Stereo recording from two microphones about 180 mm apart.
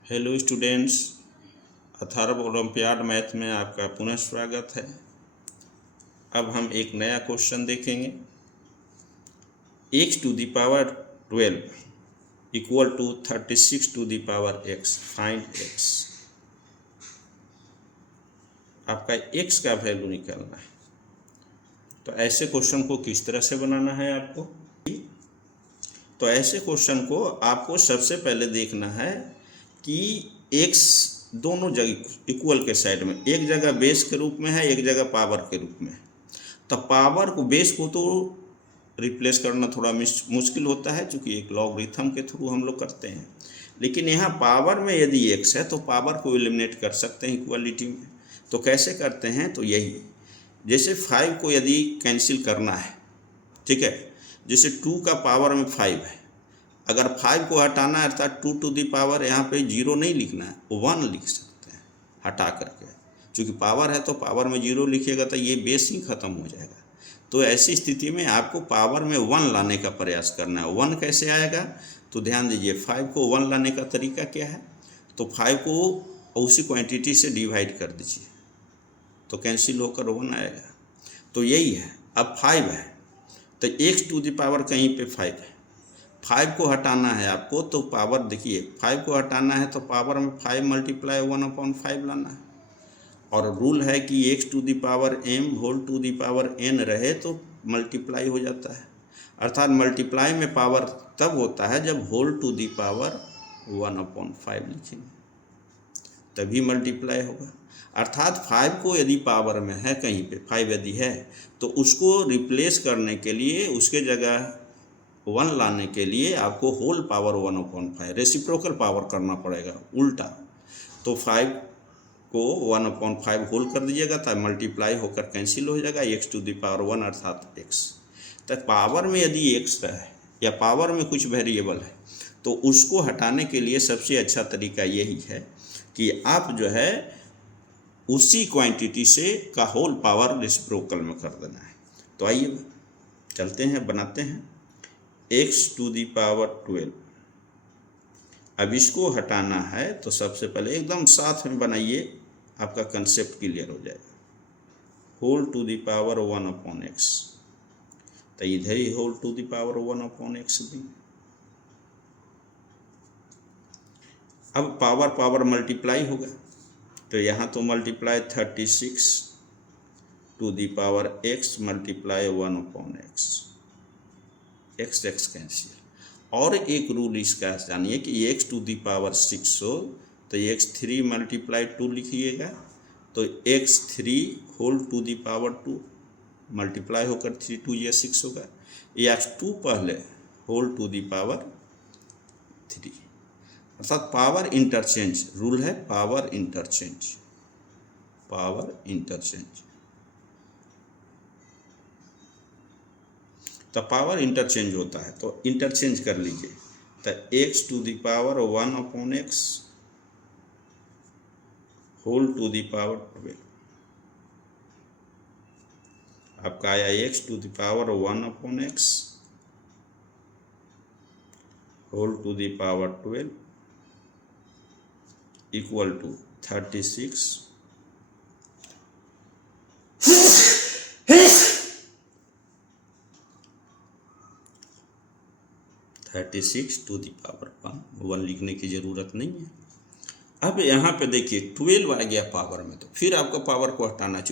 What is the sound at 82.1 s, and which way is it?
Speech, 50° left (ahead or behind).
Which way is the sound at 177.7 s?
50° left (ahead or behind).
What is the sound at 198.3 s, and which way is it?
Speech, 45° left (ahead or behind).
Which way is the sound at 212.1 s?
50° left (ahead or behind).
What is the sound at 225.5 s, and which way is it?
Speech, 50° left (ahead or behind).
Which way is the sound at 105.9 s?
45° left (ahead or behind).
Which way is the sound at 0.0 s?
40° left (ahead or behind).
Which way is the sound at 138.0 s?
45° left (ahead or behind).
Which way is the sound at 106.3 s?
50° left (ahead or behind).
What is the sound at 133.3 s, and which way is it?
A man's voice, 50° left (ahead or behind).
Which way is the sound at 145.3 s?
55° left (ahead or behind).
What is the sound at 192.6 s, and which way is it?
Speech, 45° left (ahead or behind).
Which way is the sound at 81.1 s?
50° left (ahead or behind).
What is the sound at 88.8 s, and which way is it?
A man's voice, 50° left (ahead or behind).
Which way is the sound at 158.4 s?
55° left (ahead or behind).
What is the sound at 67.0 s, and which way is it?
Speech, 50° left (ahead or behind).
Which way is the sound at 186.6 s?
50° left (ahead or behind).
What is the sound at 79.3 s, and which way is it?
Speech, 45° left (ahead or behind).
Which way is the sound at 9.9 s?
55° left (ahead or behind).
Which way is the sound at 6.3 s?
55° left (ahead or behind).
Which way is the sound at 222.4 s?
55° left (ahead or behind).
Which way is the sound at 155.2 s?
50° left (ahead or behind).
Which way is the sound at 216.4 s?
55° left (ahead or behind).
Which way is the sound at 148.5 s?
55° left (ahead or behind).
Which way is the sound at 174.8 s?
55° left (ahead or behind).